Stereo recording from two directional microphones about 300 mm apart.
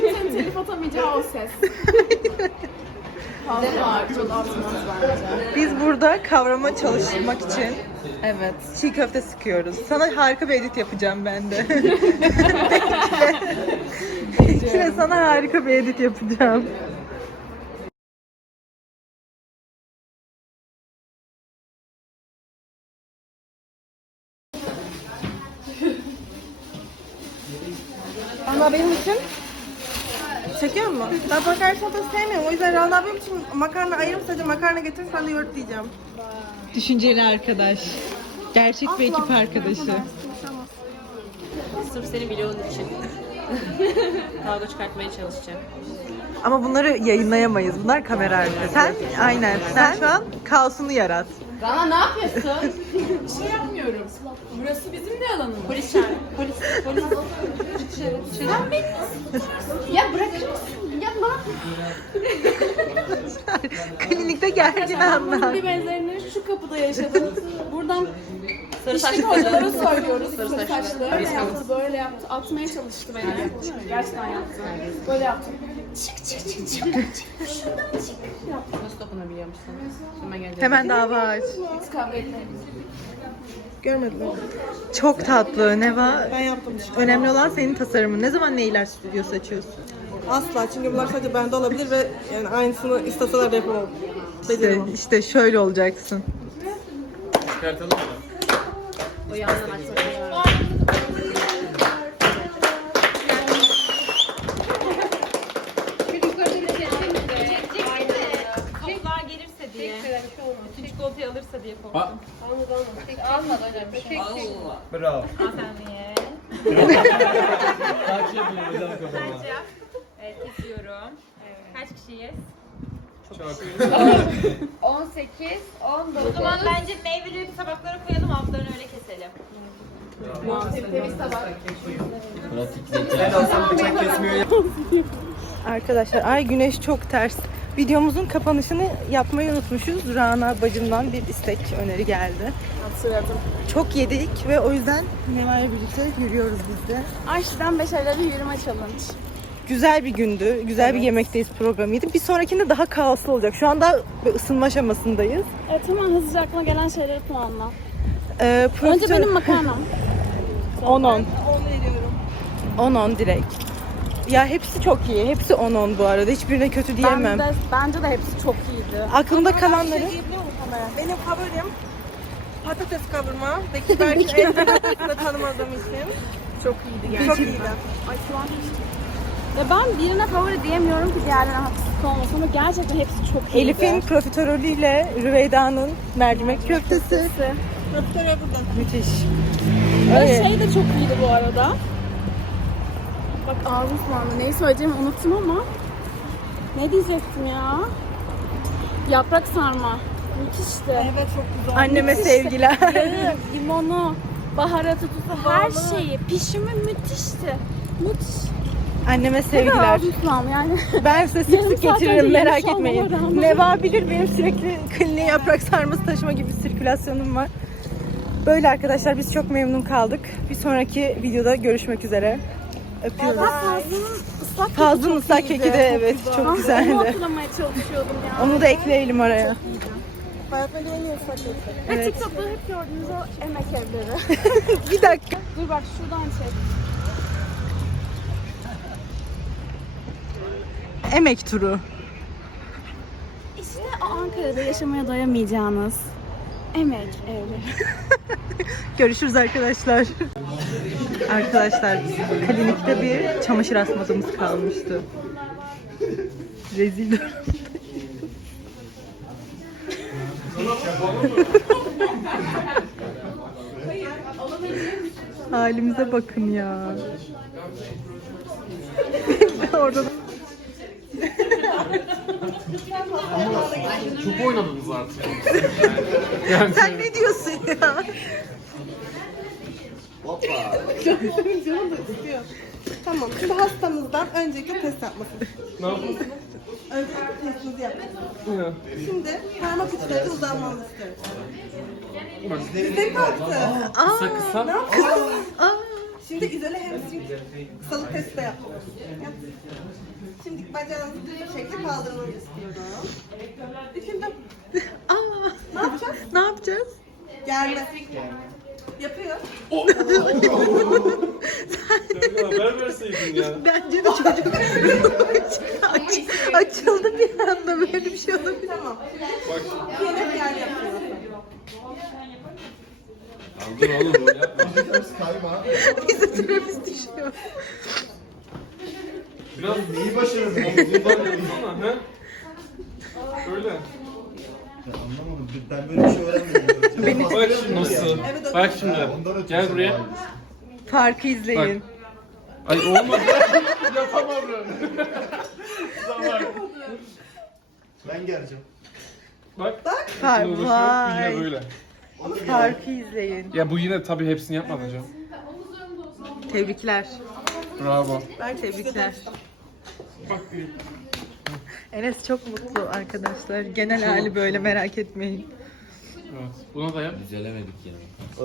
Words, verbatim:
Benim telif atamayacağı o ses. Fazla var, çok atmaz bence. Biz burada kavrama çalışmak için evet çiğ köfte sıkıyoruz. Sana harika bir edit yapacağım ben de. Bekle. Sana harika bir edit yapacağım. Ama benim için çekiyor mu? Ben makarna salatası sevmiyorum. O yüzden Rana benim için makarna ayırıp sadece makarna getir, sen de yoğurt diyeceğim. Düşünceli arkadaş. Gerçek asla bir ekip arkadaşı. Sırf seni biliyorun için. Kavga çıkartmaya çalışacağım. Ama bunları yayınlayamayız. Bunlar kamera arkası. Sen aynen. Sen şu an kaosunu yarat. Rana ne yapıyorsun? Bir şey yapmıyorum. Burası bizim de alanımız. Polis çağır. Polis. Polis. Sen beni nasıl ya bırakır mısın? Ya ne yapıyorsun? Klinikte gergin anlar. Bunun bir benzerini şu kapıda yaşadım. Buradan işlik hocalara söylüyoruz. Sarı saçlı. Böyle yaptı, böyle yaptı. Atmaya çalıştı beni. Gerçekten yaptı. Böyle yaptı. Çık çık çık çık. Şuradan çık. Yaptı. Nasıl dokunabiliyor musun? Hemen dava aç. Hiç kavga etmeyin. Görmedim. Çok tatlı Neva. Ben yaptım işte. Önemli olan senin tasarımın. Ne zaman Neyler stüdyosu açıyorsun? Asla. Çünkü bunlar sadece bende olabilir ve yani aynısını isteseler de yapamam. İşte, işte şöyle olacaksın. Çıkartalım mı? O yandan açmak. Çikolatayı alırsa diye korktum. Almadı almadı. Almadı öyle bir şey. Allah. Bravo. Hanımefendiye. Kaç yapıyorum hocam kafama. Kaç yap. Evet kesiyorum. Evet. Kaç kişiyiz? Çok. on sekiz, on dokuz. O zaman bence meyveleri bir tabaklara koyalım, altlarını öyle keselim. Temiz tabak. Arkadaşlar ay güneş çok ters. Videomuzun kapanışını yapmayı unutmuşuz. Rana bacımdan bir istek, öneri geldi. Hatırladım. Çok yedik ve o yüzden Neva'yla birlikte yürüyoruz biz de. Ayşe'den Beşer'le bir yürüme challenge. Güzel bir gündü. Güzel evet. Bir yemekteyiz programıydı. Bir sonrakinde daha kaoslu olacak. Şu anda ısınma aşamasındayız. Evet hemen hızlıca aklıma gelen şeyleri puanla. Ee, profesör... Önce benim makarnam. on on. on veriyorum. on on direkt. Ya hepsi çok iyi. Hepsi on on bu arada. Hiçbirine kötü diyemem. Ben de, bence de hepsi çok iyiydi. Aklımda kalanları... Şey benim favorim patates kavurma. Belki belki en de tanımadığım için. Çok iyiydi gerçekten. Çok iyiydi. Ay şu an ya ben birine favori diyemiyorum ki diğerlerine haksızlık olmasın ama gerçekten hepsi çok iyiydi. Elif'in profiterolüyle Rüveyda'nın mercimek köftesi. Profiterol burada. Müthiş. Ve şey de çok iyiydi bu arada. Bak ağzım sulandı. Neyi söyleyeceğimi unuttum ama Ne diyecektim ya? Yaprak sarma. Müthişti. Evet, çok güzel. Anneme müthişti. Sevgiler. Yağı, limonu, baharatı, tuzu, her şeyi. Pişimi müthişti. Müthiş. Anneme sevgiler. Yani. Ben size sık sık getiririm, merak etmeyin. Neva bilir, benim sürekli kliniğe yaprak sarması taşıma gibi bir sirkülasyonum var. Böyle arkadaşlar, biz çok memnun kaldık. Bir sonraki videoda görüşmek üzere. Öpüyoruz. Fazlının ıslak, Fazlının ıslak keki de evet çok, çok güzeldi. Onu hatırlamaya çalışıyordum ya. Onu da ekleyelim araya. Hayatımda en iyi ıslak keki. Ve evet. TikTok'ta hep gördüğünüz o emek evleri. Bir dakika. Dur bak, şuradan çek. Emek turu. İşte Ankara'da yaşamaya doyamayacağınız emek evleri. Görüşürüz arkadaşlar. Arkadaşlar, klinikte bir çamaşır asmadığımız kalmıştı. Rezil durumda. Halimize bakın ya. Orada da... Çok oynadınız artık. Yani... Sen ne diyorsun ya? Hoppa. Canım da istiyor. Tamam, şimdi hastamızdan öncelikle test yapmasını istiyoruz. Ne yapıyorsun? Öncelikle testimizi yapacağız. Şimdi parmak uçlarıyla uzanmanızı istiyorum. Bize kalktı. Kısa kısa. Ne yapıyorsun? Şimdi izole hamstring kısalık testi de yapıyoruz. Şimdi bacağınızı düz bir şekilde kaldırmanızı istiyorum. Dikildim. Aa, ne yapacağız? Ne yapacağız? Germe. Yapıyor. Sen haber verseydin ya. Bence de çocuk Aç, açıldı bir anda, böyle bir şey olabilir. Tamam. Bak. Yine yer yapıyor. Aldın oğlum, öyle yapma. Bize süremiz düşüyor. Biraz neyi başarırdın? Omuzundan yapsana, he? Öyle. Ya anlamadım, ben böyle bir şey öğrenmedim. Beni... Bak şimdi nasıl? Evet, bak şimdi, gel buraya. Farkı izleyin. Bak. Ay olmadı. Yapamadım. Tamam. Ben geleceğim. Bak. Bak. Fark. Yine böyle. Farkı izleyin. Ya bu yine tabii hepsini yapmadı canım. Tebrikler. Bravo. Ben tebrikler. Bak bir. Enes çok mutlu arkadaşlar. Genel hali böyle, merak etmeyin. Evet. Buna da yap. Düzelemedik yani.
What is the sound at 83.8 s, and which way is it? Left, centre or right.
A woman's voice, left.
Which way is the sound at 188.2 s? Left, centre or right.
Left.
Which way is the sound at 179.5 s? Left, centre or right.
Centre.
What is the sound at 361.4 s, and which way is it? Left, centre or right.
Speech, centre.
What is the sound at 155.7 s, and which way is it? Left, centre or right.
A woman's voice, left.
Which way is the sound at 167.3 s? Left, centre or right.
Centre.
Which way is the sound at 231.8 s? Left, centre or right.
Centre.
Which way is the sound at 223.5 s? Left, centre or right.
Centre.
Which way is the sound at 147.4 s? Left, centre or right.
Centre.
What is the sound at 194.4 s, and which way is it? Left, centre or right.
Speech, centre.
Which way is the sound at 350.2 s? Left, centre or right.
Centre.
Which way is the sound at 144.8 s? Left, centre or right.
Centre.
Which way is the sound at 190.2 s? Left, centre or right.
Centre.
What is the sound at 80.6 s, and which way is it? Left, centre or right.
Speech, centre.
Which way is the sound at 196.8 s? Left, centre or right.
Centre.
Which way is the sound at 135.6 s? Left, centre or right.
Centre.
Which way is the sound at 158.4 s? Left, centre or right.
Centre.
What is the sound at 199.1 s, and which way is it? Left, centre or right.
Speech, centre.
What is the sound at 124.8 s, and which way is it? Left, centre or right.
A woman's voice, left.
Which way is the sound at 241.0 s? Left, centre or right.
Centre.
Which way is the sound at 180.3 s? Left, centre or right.
Centre.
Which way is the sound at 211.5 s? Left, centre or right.
Centre.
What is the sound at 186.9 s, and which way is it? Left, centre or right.
Speech, centre.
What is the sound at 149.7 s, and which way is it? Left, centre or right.
Speech, centre.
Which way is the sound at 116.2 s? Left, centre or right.
Centre.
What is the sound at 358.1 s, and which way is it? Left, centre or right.
Speech, centre.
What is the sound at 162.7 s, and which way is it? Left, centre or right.
Speech, centre.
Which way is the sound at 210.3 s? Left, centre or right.
Centre.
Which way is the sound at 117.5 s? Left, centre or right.
Centre.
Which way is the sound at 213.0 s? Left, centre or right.
Centre.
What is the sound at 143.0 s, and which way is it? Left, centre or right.
A woman's voice, centre.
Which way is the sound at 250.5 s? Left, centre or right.
Centre.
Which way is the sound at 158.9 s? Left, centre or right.
Centre.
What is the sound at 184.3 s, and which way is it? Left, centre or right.
Speech, centre.